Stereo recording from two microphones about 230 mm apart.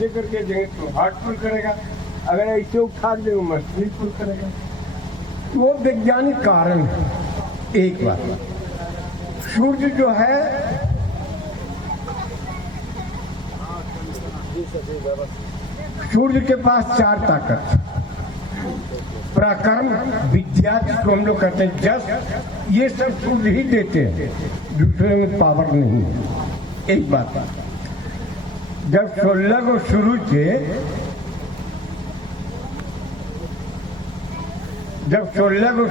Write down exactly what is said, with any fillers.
करके जगह heart full करेगा, अगर ऐसे उठा दे वो मछली फुल करेगा। वो वैज्ञानिक कारण है। एक बात, सूर्य जो है सूर्य के पास चार ताकत, पराक्रम, विद्या जिसको हम लोग कहते हैं, जस, ये सब सूर्य ही देते हैं, दूसरे में पावर नहीं है। एक बात, जब सोलह को शुरू थे जब सोलह को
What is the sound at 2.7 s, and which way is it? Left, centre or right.
Speech, centre.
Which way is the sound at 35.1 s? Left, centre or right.
Left.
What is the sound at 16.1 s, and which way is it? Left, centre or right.
A man's voice, left.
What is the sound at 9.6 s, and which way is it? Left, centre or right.
A man's voice, left.